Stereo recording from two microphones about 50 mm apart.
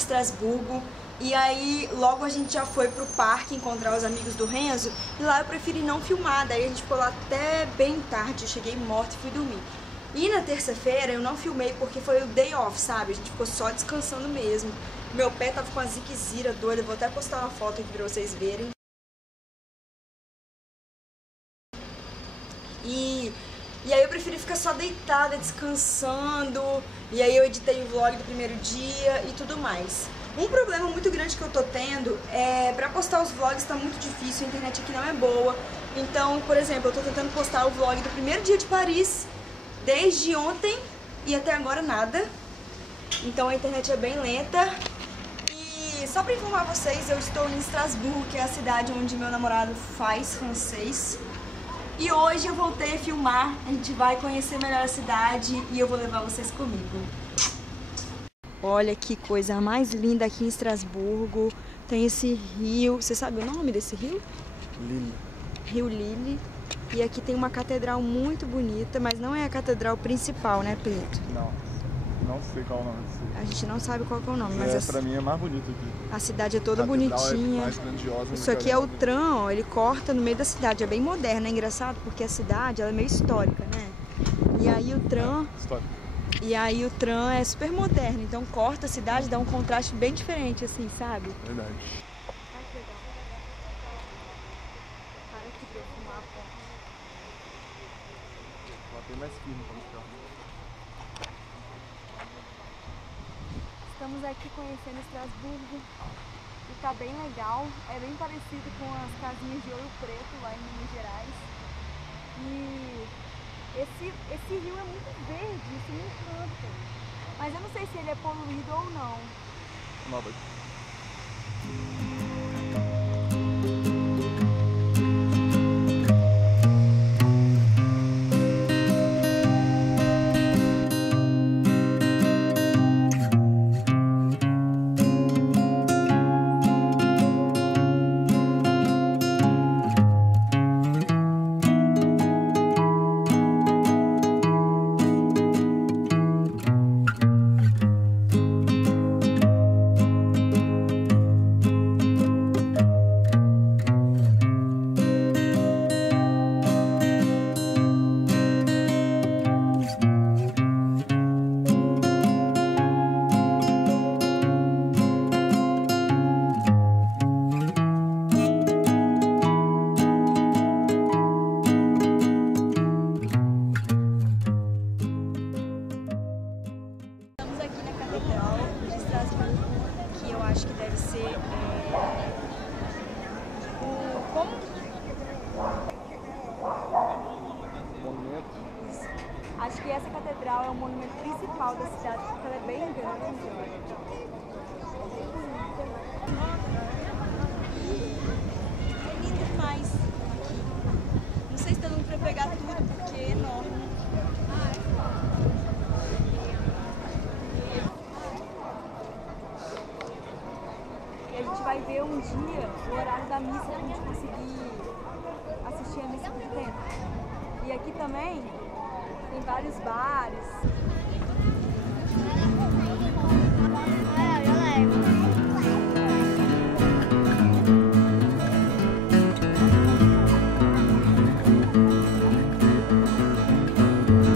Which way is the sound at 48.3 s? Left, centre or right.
Centre.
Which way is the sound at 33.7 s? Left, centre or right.
Centre.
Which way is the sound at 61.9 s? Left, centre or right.
Centre.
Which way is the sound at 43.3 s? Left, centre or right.
Centre.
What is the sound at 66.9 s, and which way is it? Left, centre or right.
Speech, centre.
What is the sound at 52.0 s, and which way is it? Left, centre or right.
A woman's voice, centre.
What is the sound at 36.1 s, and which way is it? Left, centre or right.
A woman's voice, centre.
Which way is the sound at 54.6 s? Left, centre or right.
Centre.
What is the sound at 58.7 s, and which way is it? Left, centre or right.
Speech, centre.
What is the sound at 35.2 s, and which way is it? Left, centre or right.
Speech, centre.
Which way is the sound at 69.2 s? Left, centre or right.
Centre.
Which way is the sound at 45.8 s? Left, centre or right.
Centre.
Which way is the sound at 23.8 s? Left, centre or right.
Centre.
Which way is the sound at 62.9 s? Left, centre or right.
Centre.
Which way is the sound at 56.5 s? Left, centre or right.
Centre.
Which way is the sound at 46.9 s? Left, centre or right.
Centre.